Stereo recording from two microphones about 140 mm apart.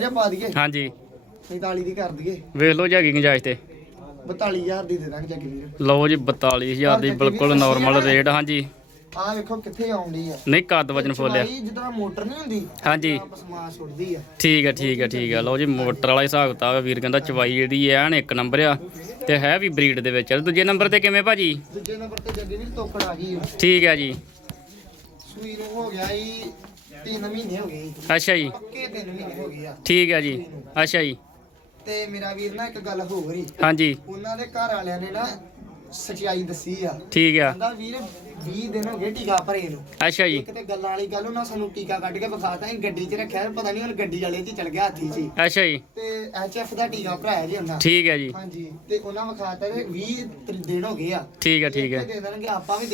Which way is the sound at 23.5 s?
10° right (ahead or behind).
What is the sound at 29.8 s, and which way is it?
Speech, 5° right (ahead or behind).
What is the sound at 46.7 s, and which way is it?
Speech, 50° right (ahead or behind).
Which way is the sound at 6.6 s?
10° right (ahead or behind).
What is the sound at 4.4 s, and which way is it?
A man's voice, 45° right (ahead or behind).